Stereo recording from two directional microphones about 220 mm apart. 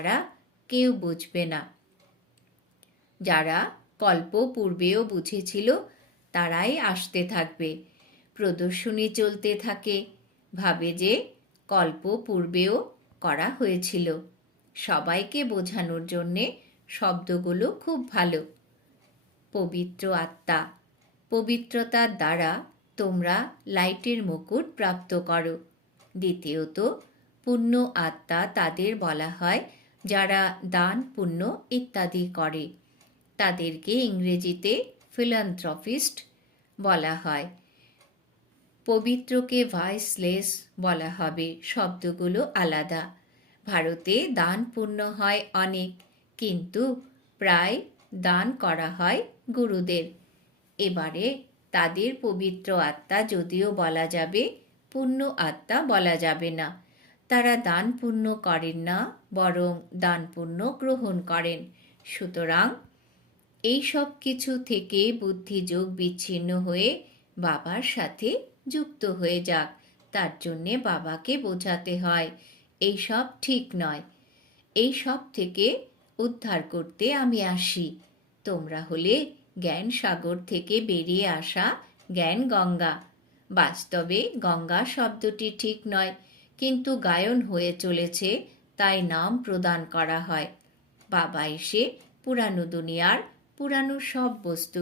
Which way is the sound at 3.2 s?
40° left (ahead or behind).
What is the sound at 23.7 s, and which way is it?
A woman's voice, 45° left (ahead or behind).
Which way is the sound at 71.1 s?
40° left (ahead or behind).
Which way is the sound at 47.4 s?
45° left (ahead or behind).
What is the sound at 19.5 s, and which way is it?
Speech, 40° left (ahead or behind).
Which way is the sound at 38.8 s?
40° left (ahead or behind).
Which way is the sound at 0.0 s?
40° left (ahead or behind).